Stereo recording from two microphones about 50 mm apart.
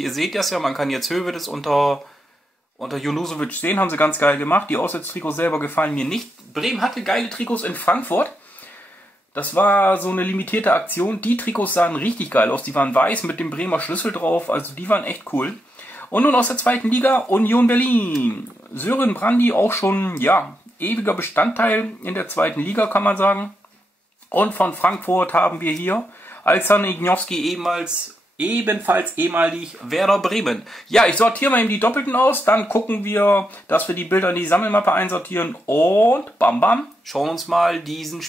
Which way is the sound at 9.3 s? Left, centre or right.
Left.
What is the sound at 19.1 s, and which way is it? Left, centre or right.
Speech, left.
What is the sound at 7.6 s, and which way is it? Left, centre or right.
Speech, left.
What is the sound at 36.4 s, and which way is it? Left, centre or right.
Speech, left.